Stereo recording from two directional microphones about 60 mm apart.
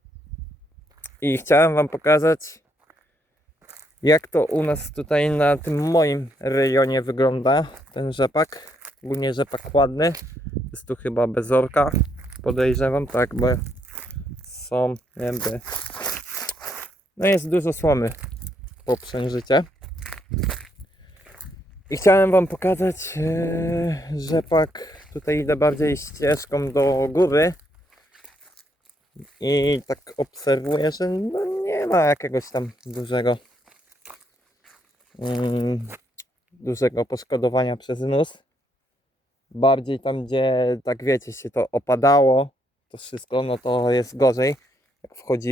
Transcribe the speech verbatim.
I chciałem wam pokazać, jak to u nas tutaj na tym moim rejonie wygląda ten rzepak. Ogólnie rzepak ładny. Jest tu chyba bezorka, podejrzewam, tak, bo są jakby, no jest dużo słomy po przężycie. I chciałem wam pokazać e, rzepak. Tutaj idę bardziej ścieżką do góry i tak obserwuję, że no nie ma jakiegoś tam dużego mm, dużego poszkodowania przez nus. Bardziej tam, gdzie tak wiecie, się to opadało, to wszystko, no to jest gorzej, jak wchodzi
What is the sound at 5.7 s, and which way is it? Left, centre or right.
Speech, left.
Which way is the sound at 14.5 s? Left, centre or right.
Centre.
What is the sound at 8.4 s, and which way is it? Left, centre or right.
Speech, left.